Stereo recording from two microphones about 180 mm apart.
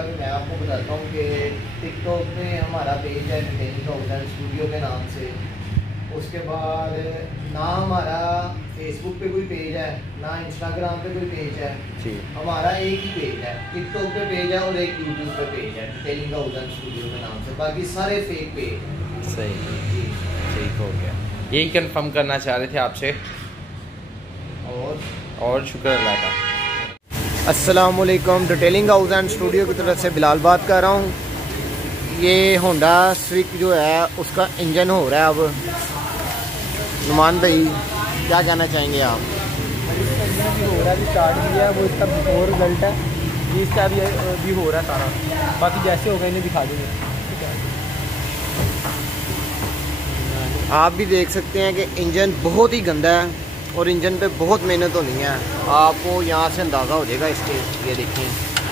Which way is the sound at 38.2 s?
20° left (ahead or behind).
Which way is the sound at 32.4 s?
5° right (ahead or behind).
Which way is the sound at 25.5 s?
5° left (ahead or behind).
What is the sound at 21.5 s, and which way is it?
A man's voice, 10° left (ahead or behind).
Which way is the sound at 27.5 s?
Centre (ahead or behind).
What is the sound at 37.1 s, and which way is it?
A man's voice, 10° left (ahead or behind).